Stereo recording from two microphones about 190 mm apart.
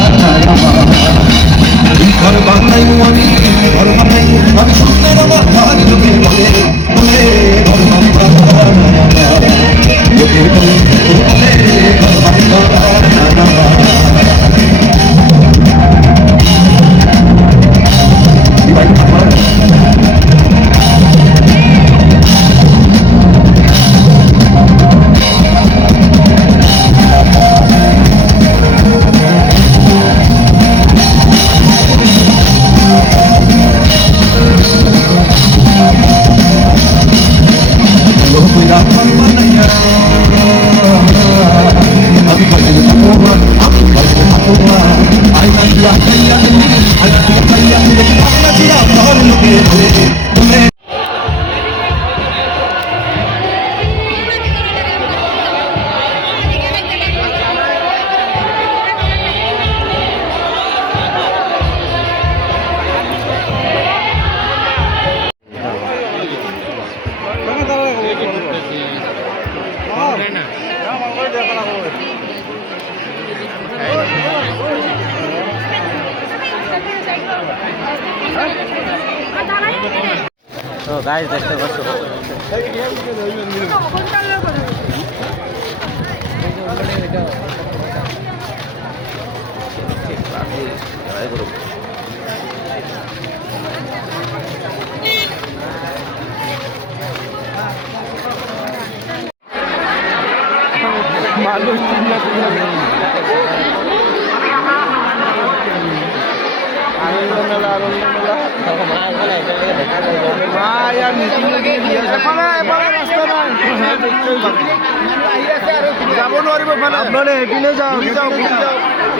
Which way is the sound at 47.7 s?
35° right (ahead or behind).